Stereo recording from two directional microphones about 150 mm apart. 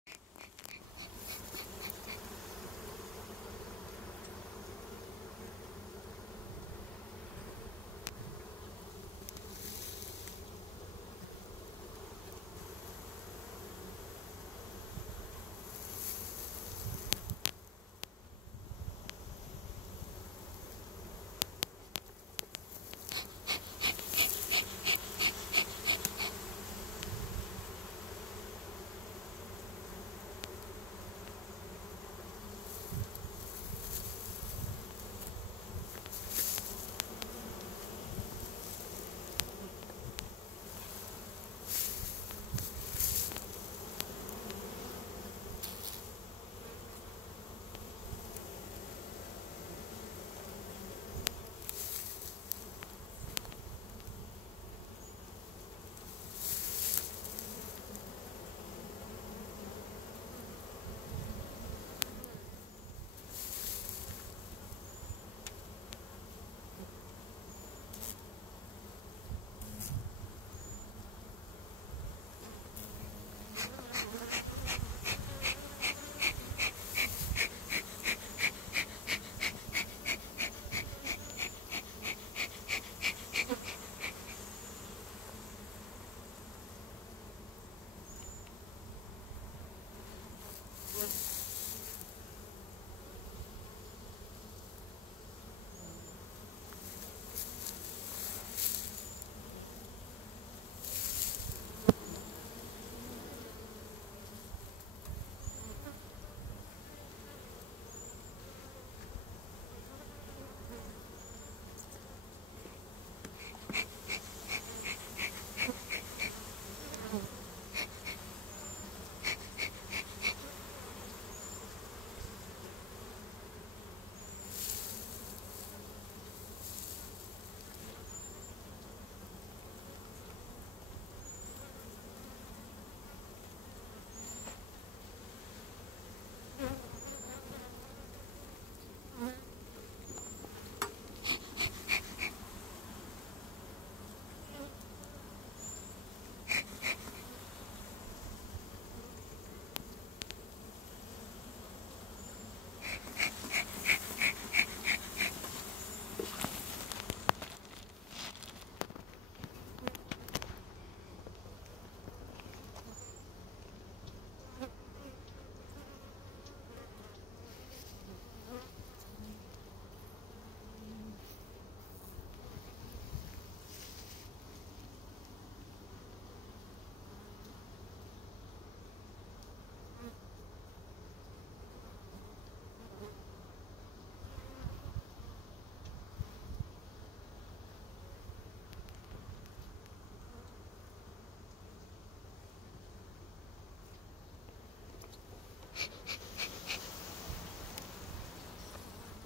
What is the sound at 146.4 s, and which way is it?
Wheeze, 20° right (ahead or behind).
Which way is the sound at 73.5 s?
20° right (ahead or behind).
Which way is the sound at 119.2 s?
20° right (ahead or behind).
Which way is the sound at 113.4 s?
15° right (ahead or behind).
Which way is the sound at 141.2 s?
30° right (ahead or behind).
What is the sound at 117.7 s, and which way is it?
Bee, 25° right (ahead or behind).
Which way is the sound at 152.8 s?
20° right (ahead or behind).